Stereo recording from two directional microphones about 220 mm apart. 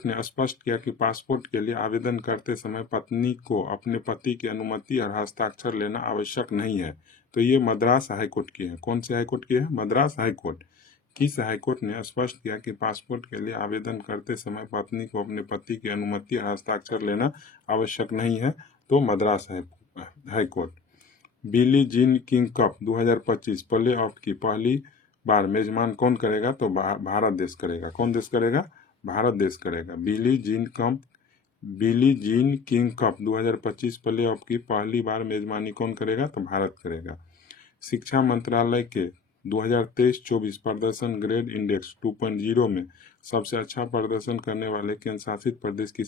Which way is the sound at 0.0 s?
40° left (ahead or behind).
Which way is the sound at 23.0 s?
35° left (ahead or behind).